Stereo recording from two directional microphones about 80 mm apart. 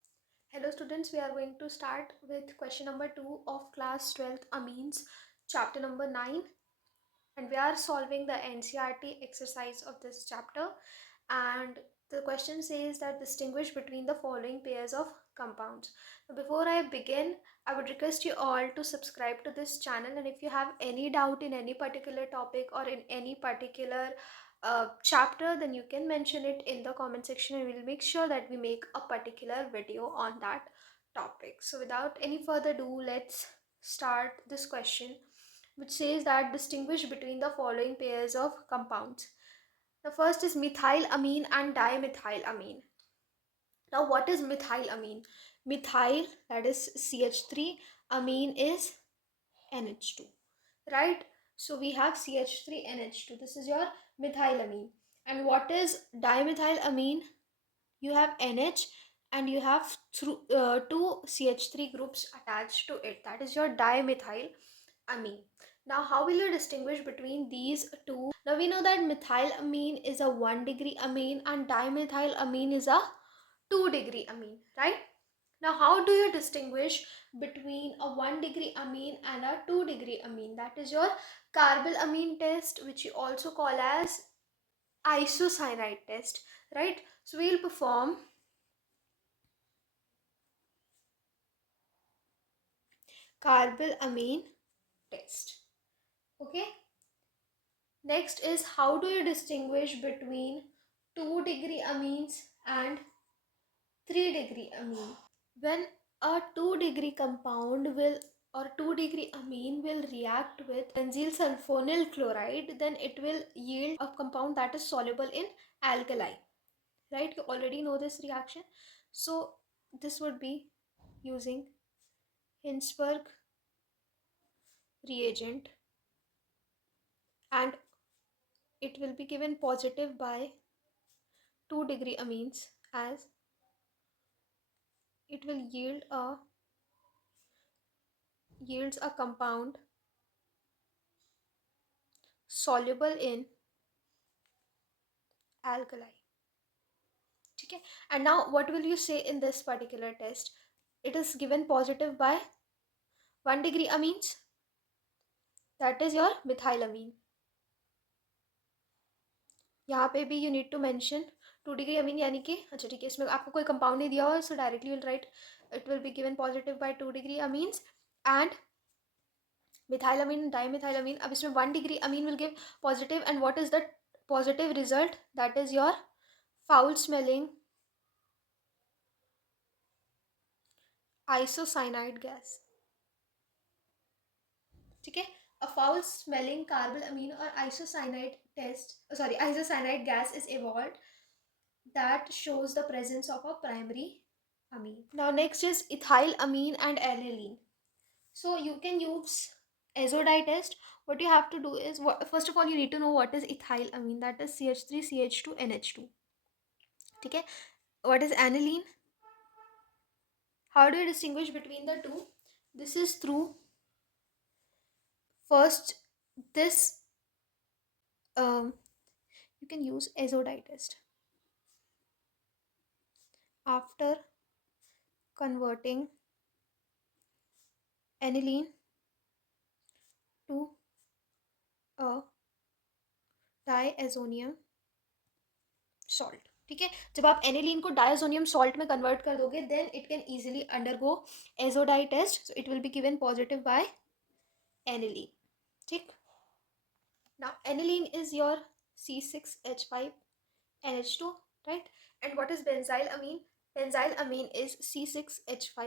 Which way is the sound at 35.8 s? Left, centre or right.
Left.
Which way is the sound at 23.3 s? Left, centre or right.
Left.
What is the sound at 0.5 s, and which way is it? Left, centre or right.
Speech, left.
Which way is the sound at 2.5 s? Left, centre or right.
Left.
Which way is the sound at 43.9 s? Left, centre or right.
Left.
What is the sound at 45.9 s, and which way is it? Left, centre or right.
A woman's voice, left.